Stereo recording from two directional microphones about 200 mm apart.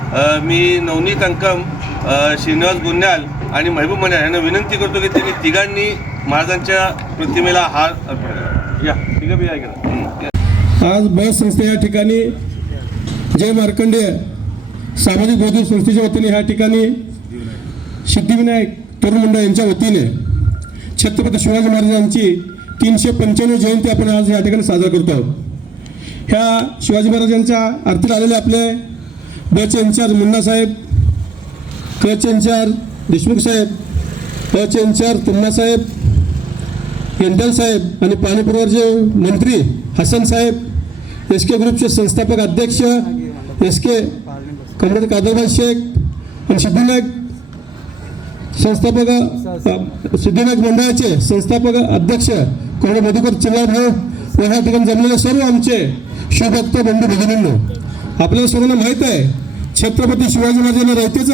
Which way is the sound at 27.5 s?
45° right (ahead or behind).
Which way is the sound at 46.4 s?
60° right (ahead or behind).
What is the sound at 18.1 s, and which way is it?
A man's voice, 65° right (ahead or behind).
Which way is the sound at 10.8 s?
65° right (ahead or behind).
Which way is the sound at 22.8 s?
70° right (ahead or behind).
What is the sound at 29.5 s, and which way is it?
A man's voice, 65° right (ahead or behind).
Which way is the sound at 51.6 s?
40° right (ahead or behind).